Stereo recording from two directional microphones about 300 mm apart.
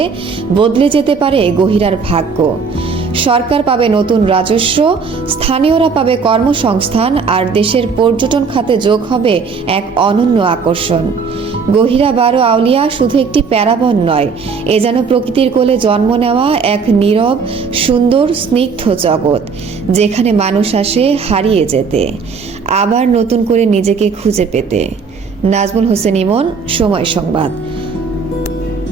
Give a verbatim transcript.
বদলে যেতে পারে গহিরার ভাগ্য। সরকার পাবে নতুন রাজস্ব, স্থানীয়রা পাবে কর্মসংস্থান, আর দেশের পর্যটন খাতে যোগ হবে এক অনন্য আকর্ষণ। গহিরা বারো আউলিয়া শুধু একটি প্যারাবন নয়, এ যেন প্রকৃতির কোলে জন্ম নেওয়া এক নীরব, সুন্দর, স্নিগ্ধ জগৎ, যেখানে মানুষ আসে হারিয়ে যেতে, আবার নতুন করে নিজেকে খুঁজে পেতে। নাজমুল হোসেন ইমন, সময় সংবাদ।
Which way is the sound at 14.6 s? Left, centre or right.
Centre.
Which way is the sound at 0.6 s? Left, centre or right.
Centre.